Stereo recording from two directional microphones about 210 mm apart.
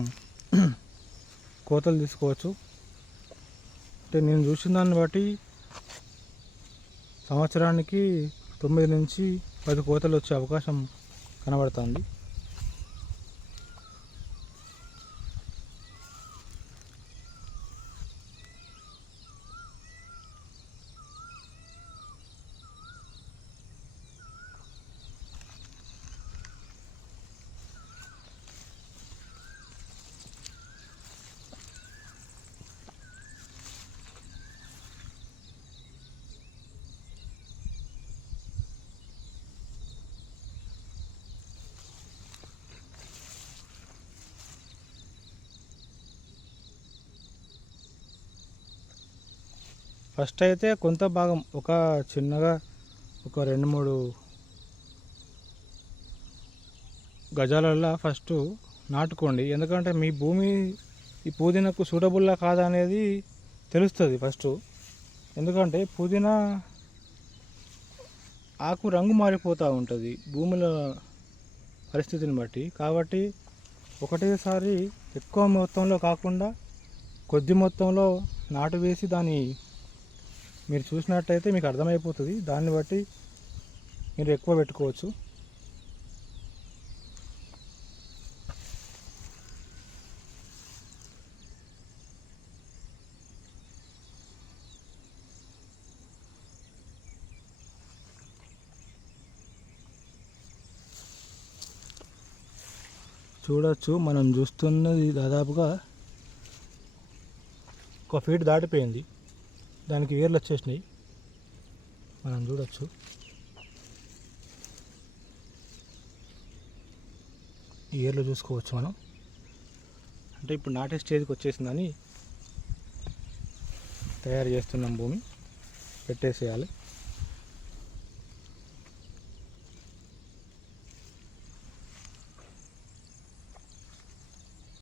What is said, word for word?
కోతలు తీసుకోవచ్చు. అంటే నేను చూసిన దాన్ని బట్టి సంవత్సరానికి తొమ్మిది నుంచి పది కోతలు వచ్చే అవకాశం కనబడుతుంది. ఫస్ట్ అయితే కొంత భాగం ఒక చిన్నగా ఒక రెండు మూడు గజాలల్లో ఫస్ట్ నాటుకోండి. ఎందుకంటే మీ భూమి ఈ పుదీనాకు సూటబుల్లా కాదా అనేది తెలుస్తుంది ఫస్ట్. ఎందుకంటే పుదీనా ఆకు రంగు మారిపోతూ ఉంటుంది భూముల పరిస్థితిని బట్టి. కాబట్టి ఒకటేసారి ఎక్కువ మొత్తంలో కాకుండా కొద్ది మొత్తంలో నాటు వేసి దాన్ని మీరు చూసినట్టయితే మీకు అర్థమైపోతుంది. దాన్ని బట్టి మీరు ఎక్కువ పెట్టుకోవచ్చు. చూడొచ్చు, మనం చూస్తున్నది దాదాపుగా ఒక ఫీట్ దాటిపోయింది. దానికి వేర్లు వచ్చేసినాయి, మనం చూడొచ్చు. ఈ ఏర్లు చూసుకోవచ్చు మనం. అంటే ఇప్పుడు నాటే స్టేజ్కి వచ్చేసిందని తయారు చేస్తున్నాం. భూమి పెట్టేసేయాలి.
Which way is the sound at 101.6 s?
20° left (ahead or behind).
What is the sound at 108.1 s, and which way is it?
Speech, 10° right (ahead or behind).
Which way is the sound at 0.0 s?
5° left (ahead or behind).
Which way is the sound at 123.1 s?
10° right (ahead or behind).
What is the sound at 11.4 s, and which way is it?
Speech, 20° left (ahead or behind).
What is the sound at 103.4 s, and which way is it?
Speech, 10° left (ahead or behind).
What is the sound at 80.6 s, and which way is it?
Speech, 10° left (ahead or behind).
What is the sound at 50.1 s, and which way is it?
Speech, centre (ahead or behind).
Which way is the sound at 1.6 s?
10° left (ahead or behind).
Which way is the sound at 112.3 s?
15° right (ahead or behind).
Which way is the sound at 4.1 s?
15° left (ahead or behind).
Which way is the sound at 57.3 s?
5° left (ahead or behind).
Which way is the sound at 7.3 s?
10° left (ahead or behind).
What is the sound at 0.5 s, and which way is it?
Throat clearing, 15° left (ahead or behind).